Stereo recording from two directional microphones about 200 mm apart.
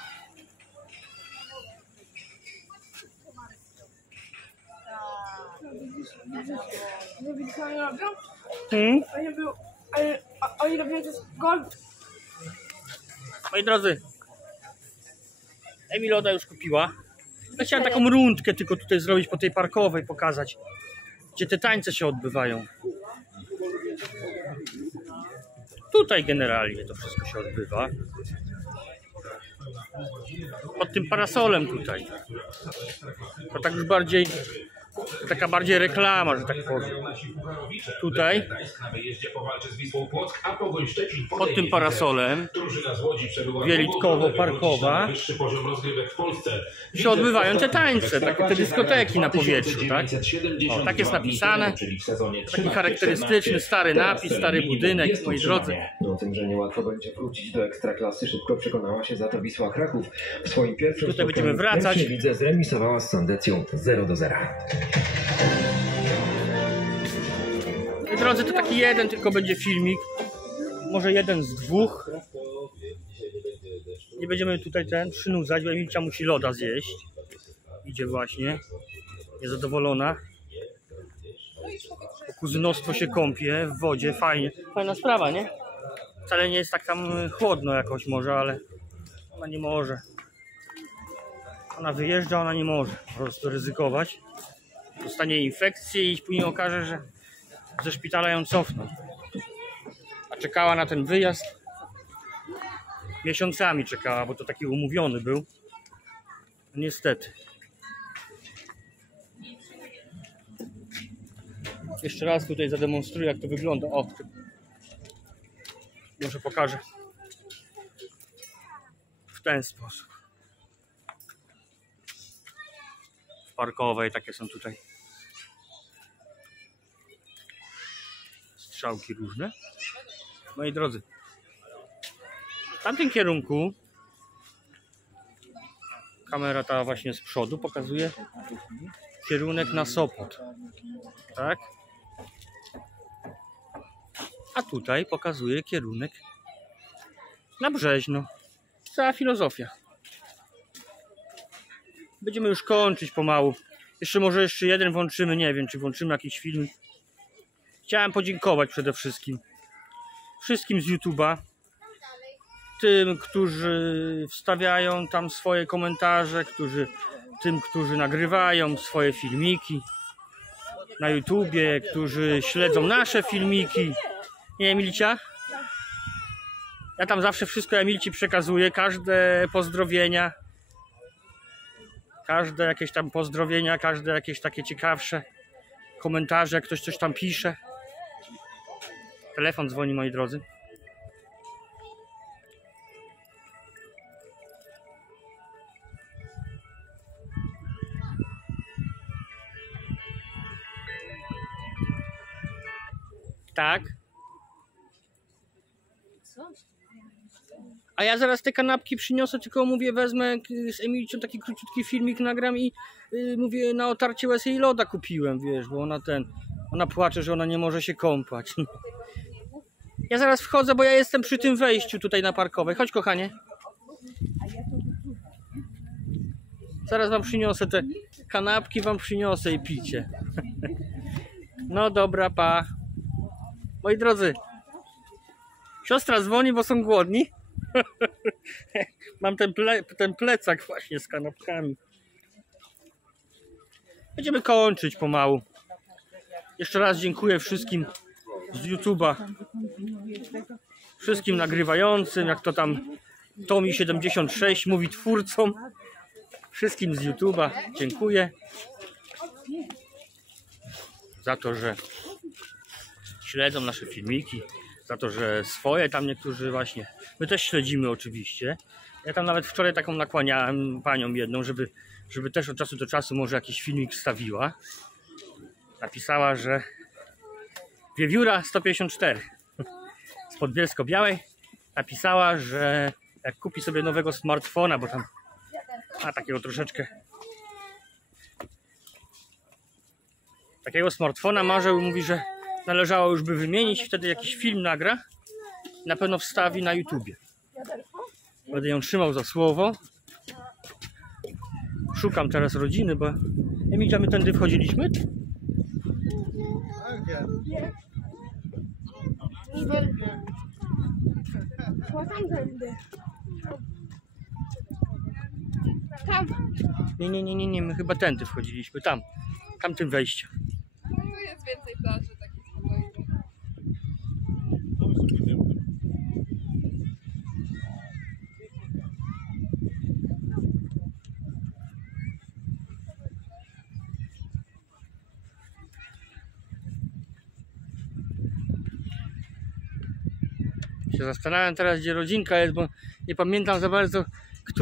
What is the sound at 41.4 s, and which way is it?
Speech, centre (ahead or behind).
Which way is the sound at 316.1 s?
30° left (ahead or behind).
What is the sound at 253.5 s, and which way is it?
Speech, 5° left (ahead or behind).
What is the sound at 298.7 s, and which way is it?
Speech, centre (ahead or behind).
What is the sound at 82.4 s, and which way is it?
A man's voice, 10° left (ahead or behind).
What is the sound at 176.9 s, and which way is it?
Speech, centre (ahead or behind).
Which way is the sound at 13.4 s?
10° right (ahead or behind).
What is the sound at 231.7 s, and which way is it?
Speech, centre (ahead or behind).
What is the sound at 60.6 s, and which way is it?
A man's voice, 45° left (ahead or behind).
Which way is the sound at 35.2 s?
5° left (ahead or behind).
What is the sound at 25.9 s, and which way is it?
Speech, 5° left (ahead or behind).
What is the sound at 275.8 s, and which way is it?
Speech, 5° left (ahead or behind).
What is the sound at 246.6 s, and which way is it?
Speech, centre (ahead or behind).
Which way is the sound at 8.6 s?
10° left (ahead or behind).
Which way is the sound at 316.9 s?
10° left (ahead or behind).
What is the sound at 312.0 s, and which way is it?
Speech, 30° left (ahead or behind).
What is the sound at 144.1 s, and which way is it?
Speech, 10° right (ahead or behind).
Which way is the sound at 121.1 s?
30° left (ahead or behind).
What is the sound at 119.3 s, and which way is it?
Speech, 5° left (ahead or behind).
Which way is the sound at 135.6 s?
25° right (ahead or behind).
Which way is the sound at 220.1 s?
Centre (ahead or behind).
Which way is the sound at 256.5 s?
Centre (ahead or behind).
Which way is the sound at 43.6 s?
Centre (ahead or behind).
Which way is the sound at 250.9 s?
5° left (ahead or behind).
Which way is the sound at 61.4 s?
5° left (ahead or behind).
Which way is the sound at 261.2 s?
Centre (ahead or behind).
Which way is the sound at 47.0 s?
5° left (ahead or behind).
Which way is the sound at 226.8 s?
Centre (ahead or behind).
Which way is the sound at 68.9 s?
Centre (ahead or behind).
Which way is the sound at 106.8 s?
10° left (ahead or behind).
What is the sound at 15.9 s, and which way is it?
Speech, 5° right (ahead or behind).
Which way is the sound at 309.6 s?
30° right (ahead or behind).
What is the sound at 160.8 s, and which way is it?
Speech, 5° left (ahead or behind).